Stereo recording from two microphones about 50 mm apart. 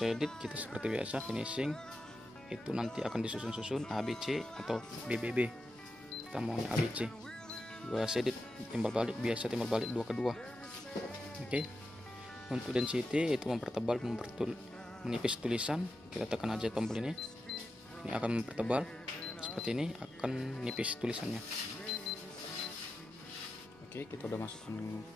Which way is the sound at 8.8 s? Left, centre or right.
Centre.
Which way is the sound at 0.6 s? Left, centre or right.
Right.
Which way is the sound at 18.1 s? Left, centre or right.
Right.